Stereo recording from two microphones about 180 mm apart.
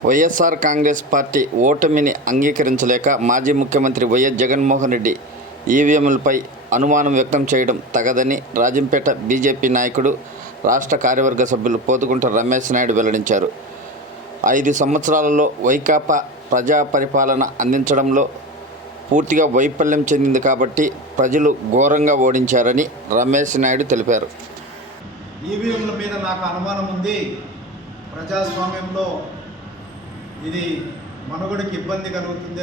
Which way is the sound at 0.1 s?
45° right (ahead or behind).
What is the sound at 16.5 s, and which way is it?
Speech, 45° right (ahead or behind).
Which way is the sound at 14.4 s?
45° right (ahead or behind).